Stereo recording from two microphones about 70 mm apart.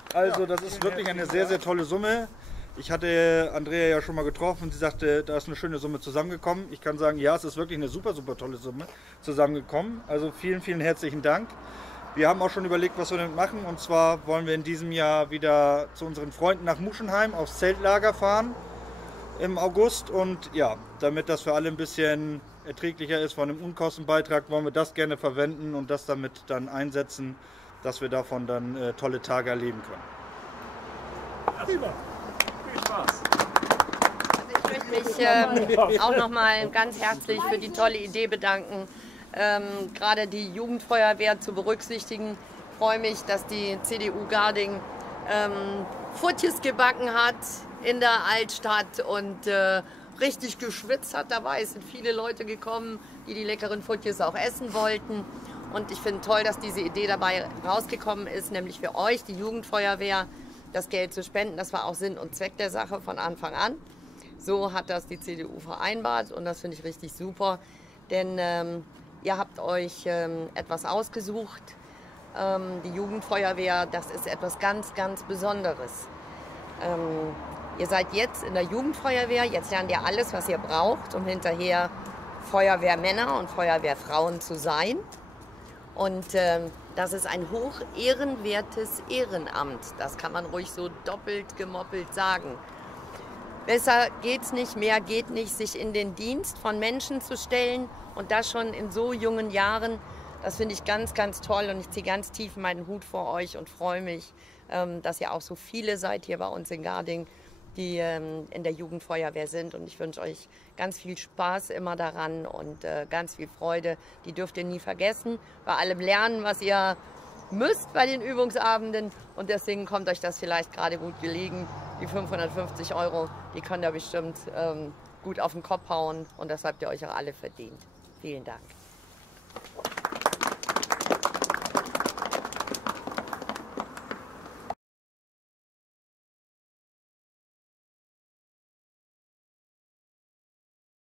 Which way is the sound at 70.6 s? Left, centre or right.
Centre.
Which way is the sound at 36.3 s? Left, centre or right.
Centre.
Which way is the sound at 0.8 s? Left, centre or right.
Centre.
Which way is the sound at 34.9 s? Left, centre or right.
Centre.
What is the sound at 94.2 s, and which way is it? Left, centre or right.
Speech, centre.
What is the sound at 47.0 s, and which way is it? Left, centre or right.
Speech, centre.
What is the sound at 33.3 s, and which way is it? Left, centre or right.
Run, right.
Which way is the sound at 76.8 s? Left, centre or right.
Centre.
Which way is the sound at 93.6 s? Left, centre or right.
Centre.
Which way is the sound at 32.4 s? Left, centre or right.
Right.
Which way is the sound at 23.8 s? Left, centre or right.
Centre.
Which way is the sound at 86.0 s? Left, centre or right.
Centre.